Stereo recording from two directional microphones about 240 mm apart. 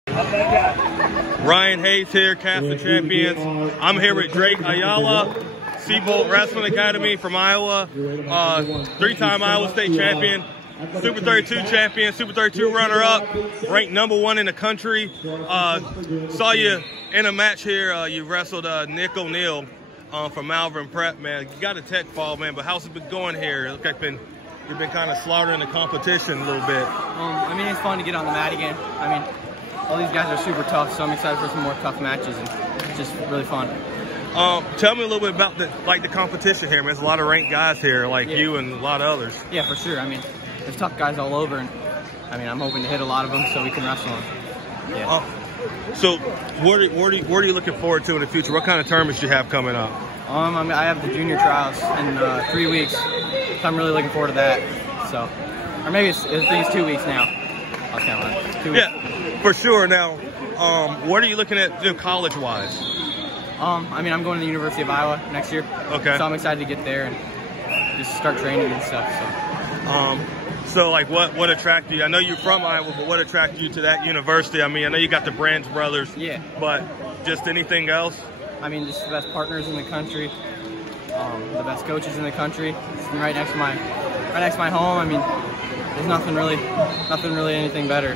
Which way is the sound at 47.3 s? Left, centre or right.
Centre.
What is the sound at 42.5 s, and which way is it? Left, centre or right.
Speech, centre.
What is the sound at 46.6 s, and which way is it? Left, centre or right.
A man's voice, right.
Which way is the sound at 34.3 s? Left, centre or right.
Centre.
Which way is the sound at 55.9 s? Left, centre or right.
Centre.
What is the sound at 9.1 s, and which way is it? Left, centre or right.
A man's voice, centre.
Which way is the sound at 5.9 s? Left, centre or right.
Centre.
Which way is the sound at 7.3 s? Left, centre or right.
Centre.